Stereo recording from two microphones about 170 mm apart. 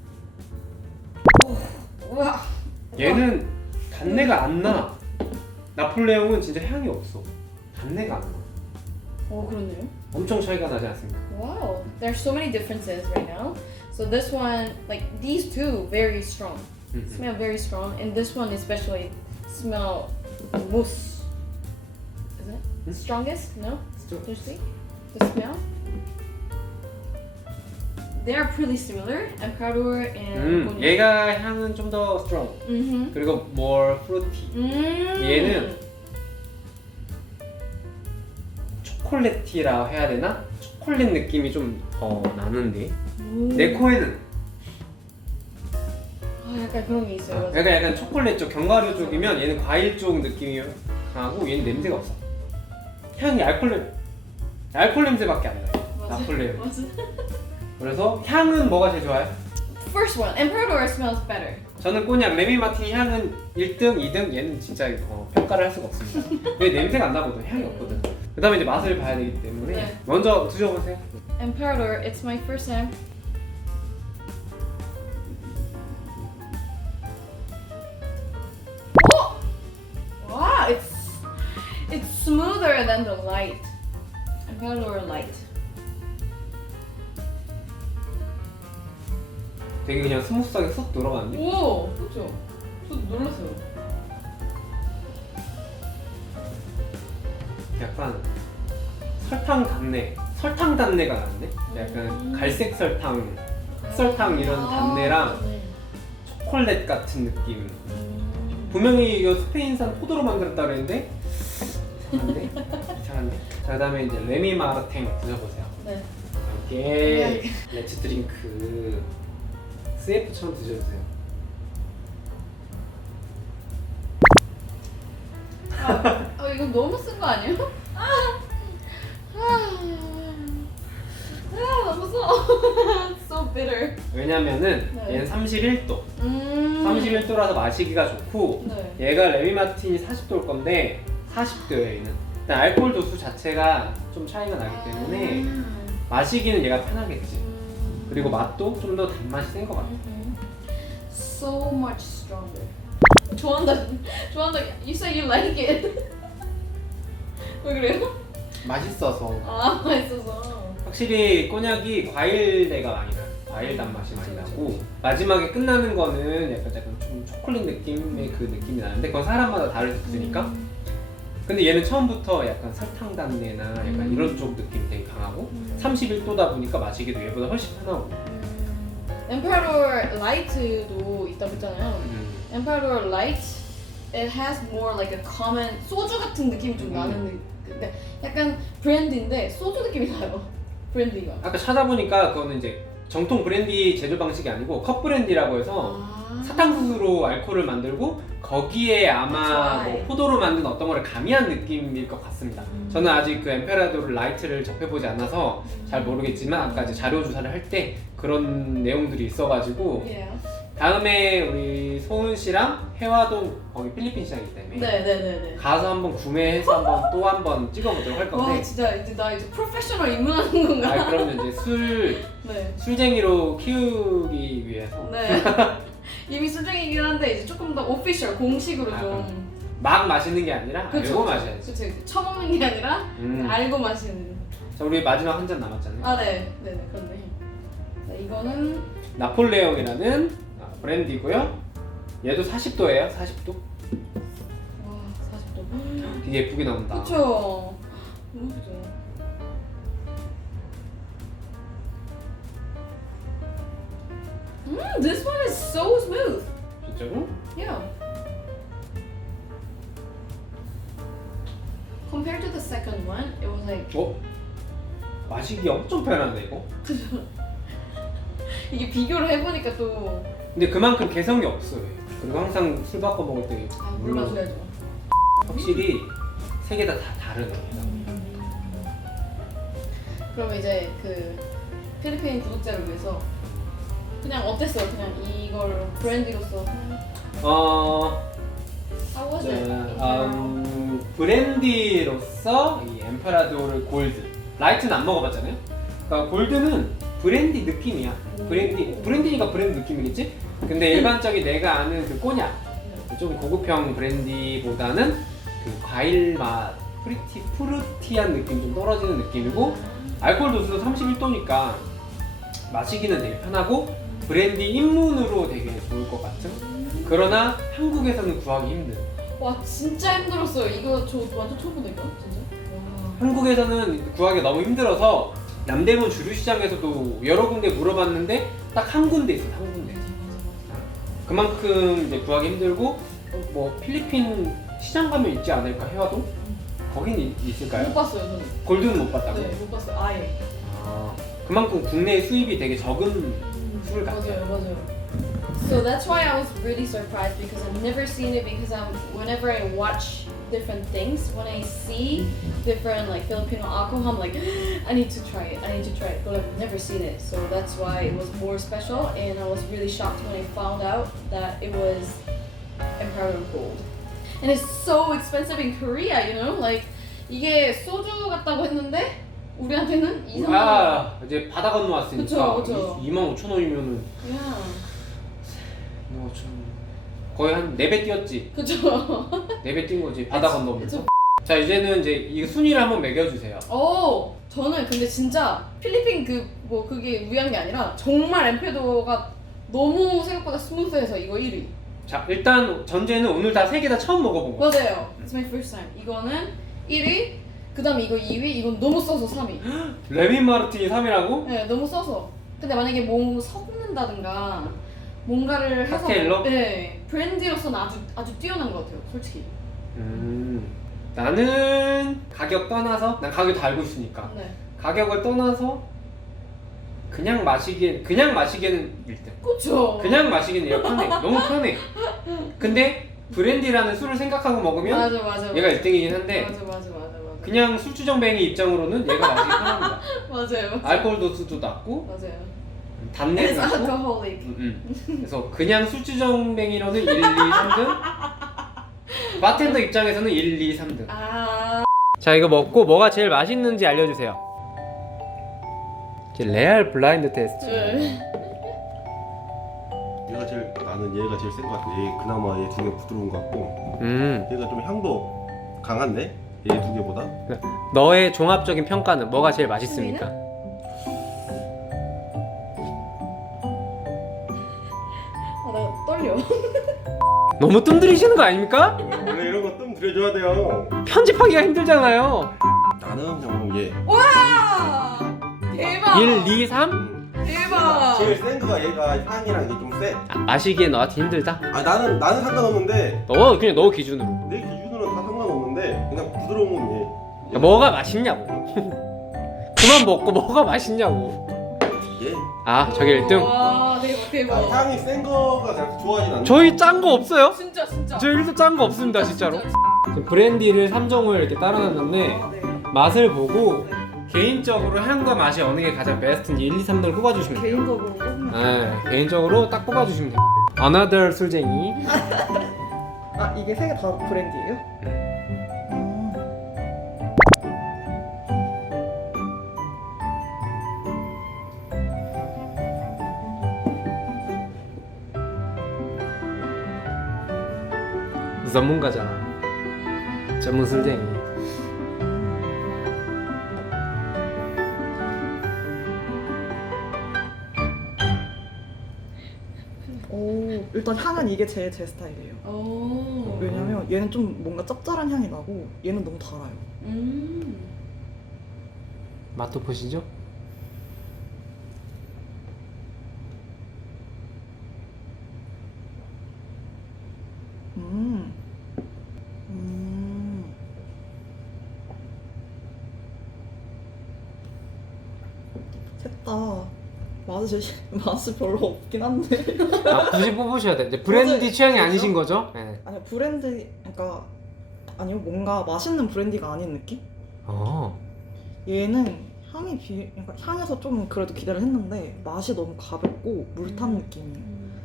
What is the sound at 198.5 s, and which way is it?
Speech, 10° right (ahead or behind).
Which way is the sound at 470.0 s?
15° left (ahead or behind).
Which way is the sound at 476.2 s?
15° left (ahead or behind).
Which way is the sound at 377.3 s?
5° right (ahead or behind).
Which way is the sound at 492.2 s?
5° left (ahead or behind).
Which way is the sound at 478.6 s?
15° left (ahead or behind).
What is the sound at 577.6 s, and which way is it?
Dog, 25° right (ahead or behind).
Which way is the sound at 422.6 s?
5° right (ahead or behind).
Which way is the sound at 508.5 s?
30° right (ahead or behind).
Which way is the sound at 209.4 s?
5° right (ahead or behind).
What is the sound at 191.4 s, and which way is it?
Speech, 5° right (ahead or behind).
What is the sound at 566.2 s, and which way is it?
A woman's voice, 25° left (ahead or behind).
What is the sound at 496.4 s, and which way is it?
Speech, 5° right (ahead or behind).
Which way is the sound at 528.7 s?
5° right (ahead or behind).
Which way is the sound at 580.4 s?
30° left (ahead or behind).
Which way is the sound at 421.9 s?
15° left (ahead or behind).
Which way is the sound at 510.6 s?
5° right (ahead or behind).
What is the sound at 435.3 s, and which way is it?
Speech, 5° right (ahead or behind).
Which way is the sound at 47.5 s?
15° right (ahead or behind).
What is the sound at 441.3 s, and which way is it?
Speech, 15° left (ahead or behind).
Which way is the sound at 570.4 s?
25° right (ahead or behind).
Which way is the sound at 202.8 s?
10° right (ahead or behind).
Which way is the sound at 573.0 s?
30° left (ahead or behind).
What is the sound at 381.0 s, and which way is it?
Speech, 5° right (ahead or behind).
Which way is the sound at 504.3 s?
65° right (ahead or behind).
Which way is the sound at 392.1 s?
5° right (ahead or behind).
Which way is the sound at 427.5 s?
5° right (ahead or behind).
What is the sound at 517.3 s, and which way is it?
Music, centre (ahead or behind).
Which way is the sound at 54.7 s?
10° right (ahead or behind).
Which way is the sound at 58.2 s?
10° right (ahead or behind).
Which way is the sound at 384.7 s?
20° left (ahead or behind).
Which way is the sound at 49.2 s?
10° right (ahead or behind).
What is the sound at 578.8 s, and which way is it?
A woman's voice, 30° left (ahead or behind).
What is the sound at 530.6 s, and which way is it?
Speech, 10° right (ahead or behind).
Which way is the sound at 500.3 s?
30° right (ahead or behind).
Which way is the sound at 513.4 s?
25° left (ahead or behind).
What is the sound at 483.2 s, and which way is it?
Speech, 10° left (ahead or behind).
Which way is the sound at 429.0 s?
15° left (ahead or behind).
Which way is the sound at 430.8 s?
5° right (ahead or behind).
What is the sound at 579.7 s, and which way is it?
Music, 25° left (ahead or behind).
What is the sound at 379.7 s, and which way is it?
Speech, 5° right (ahead or behind).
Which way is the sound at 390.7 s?
20° left (ahead or behind).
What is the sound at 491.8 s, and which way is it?
Music, 10° right (ahead or behind).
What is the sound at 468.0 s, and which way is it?
Music, 10° left (ahead or behind).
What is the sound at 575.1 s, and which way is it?
A woman's voice, 30° left (ahead or behind).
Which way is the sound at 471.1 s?
5° left (ahead or behind).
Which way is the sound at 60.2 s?
10° left (ahead or behind).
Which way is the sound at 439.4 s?
5° right (ahead or behind).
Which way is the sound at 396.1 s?
10° left (ahead or behind).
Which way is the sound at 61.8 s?
5° right (ahead or behind).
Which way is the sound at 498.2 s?
15° left (ahead or behind).